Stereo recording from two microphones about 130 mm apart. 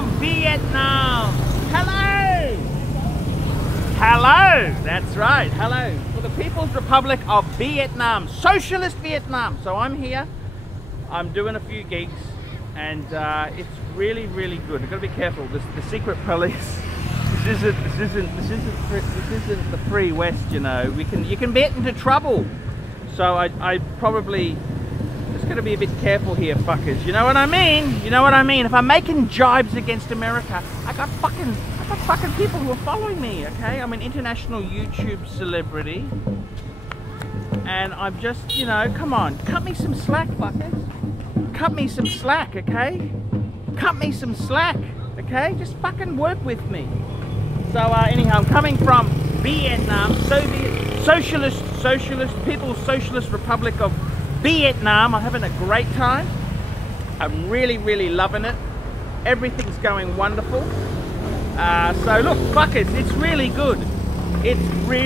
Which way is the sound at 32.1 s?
15° right (ahead or behind).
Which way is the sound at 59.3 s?
15° right (ahead or behind).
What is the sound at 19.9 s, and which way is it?
Speech, 20° right (ahead or behind).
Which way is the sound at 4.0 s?
Centre (ahead or behind).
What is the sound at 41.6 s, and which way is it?
Speech, centre (ahead or behind).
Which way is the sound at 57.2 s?
Centre (ahead or behind).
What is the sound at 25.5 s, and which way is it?
Speech, centre (ahead or behind).